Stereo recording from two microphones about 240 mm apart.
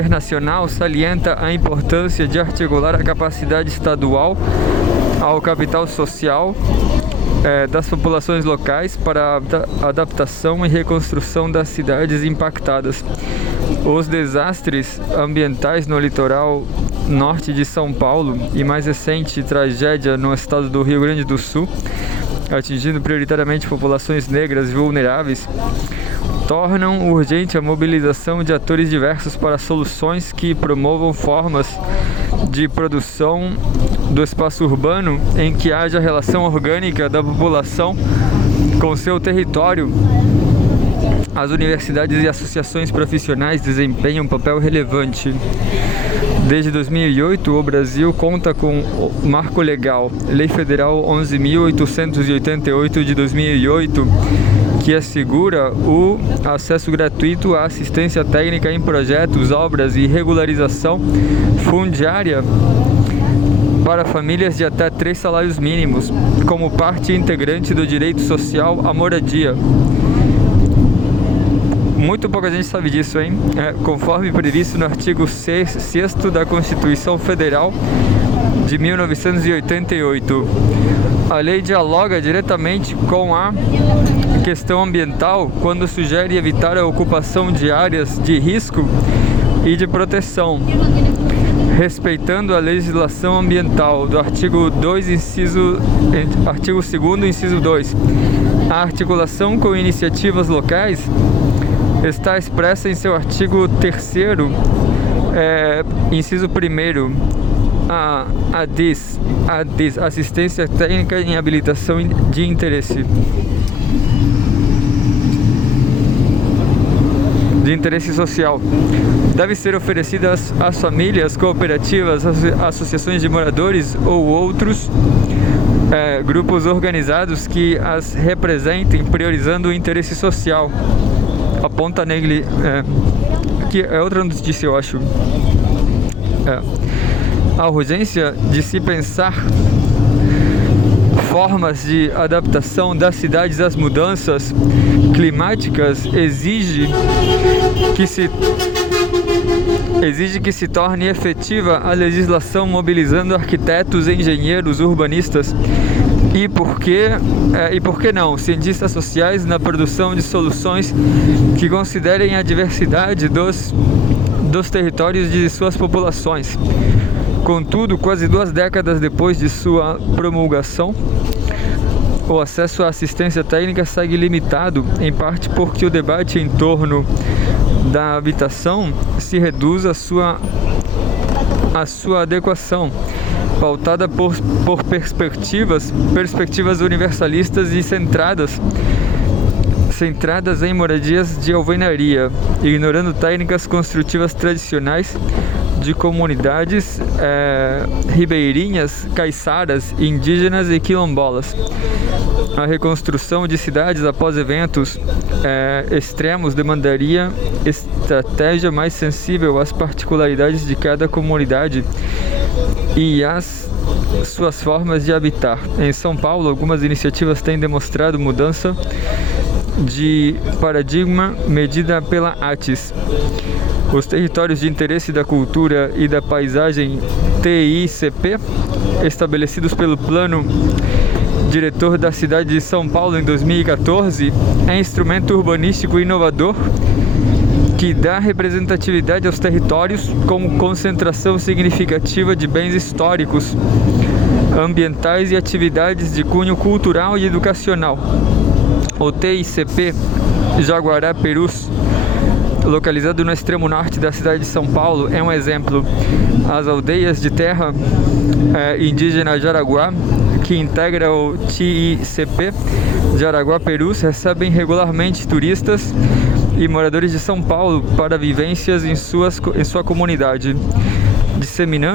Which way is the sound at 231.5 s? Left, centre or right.
Right.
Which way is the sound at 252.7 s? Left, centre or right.
Right.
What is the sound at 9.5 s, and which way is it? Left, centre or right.
Speech, right.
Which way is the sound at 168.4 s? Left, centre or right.
Right.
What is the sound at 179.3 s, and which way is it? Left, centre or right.
Speech, right.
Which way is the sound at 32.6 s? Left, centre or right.
Right.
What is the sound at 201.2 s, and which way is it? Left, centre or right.
Speech, right.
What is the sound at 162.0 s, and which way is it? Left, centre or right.
Speech, right.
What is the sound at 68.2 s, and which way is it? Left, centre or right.
Speech, right.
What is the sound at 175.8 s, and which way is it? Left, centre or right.
Speech, right.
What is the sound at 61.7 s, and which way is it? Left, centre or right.
Speech, right.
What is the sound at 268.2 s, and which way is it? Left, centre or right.
Speech, right.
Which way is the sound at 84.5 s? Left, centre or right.
Right.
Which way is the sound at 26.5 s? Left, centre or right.
Right.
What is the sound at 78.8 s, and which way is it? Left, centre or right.
Speech, right.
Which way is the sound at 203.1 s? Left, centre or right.
Right.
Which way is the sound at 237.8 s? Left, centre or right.
Right.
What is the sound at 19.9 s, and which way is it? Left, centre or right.
Speech, right.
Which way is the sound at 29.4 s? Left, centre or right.
Right.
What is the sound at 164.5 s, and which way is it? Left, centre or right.
Speech, right.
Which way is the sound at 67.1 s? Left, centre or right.
Right.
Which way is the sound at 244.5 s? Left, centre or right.
Right.